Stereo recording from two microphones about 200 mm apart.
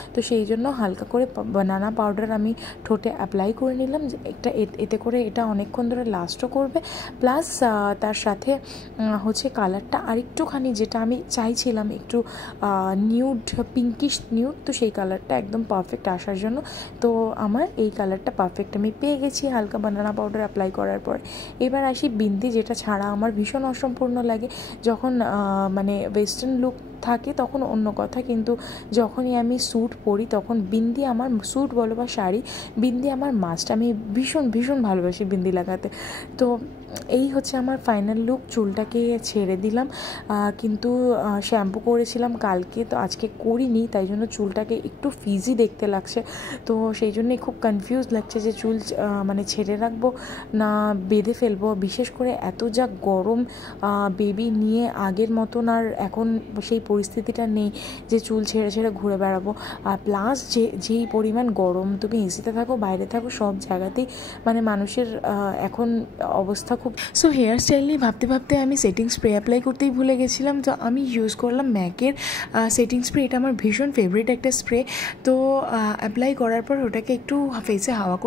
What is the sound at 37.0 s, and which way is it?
A woman's voice, 20° left (ahead or behind).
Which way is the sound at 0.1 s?
10° left (ahead or behind).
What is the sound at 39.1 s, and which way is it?
A woman's voice, 20° left (ahead or behind).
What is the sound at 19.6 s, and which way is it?
A woman's voice, 15° left (ahead or behind).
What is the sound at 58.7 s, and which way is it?
A woman's voice, 15° left (ahead or behind).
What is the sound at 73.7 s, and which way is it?
A woman's voice, 20° left (ahead or behind).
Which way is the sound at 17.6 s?
20° left (ahead or behind).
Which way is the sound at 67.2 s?
30° left (ahead or behind).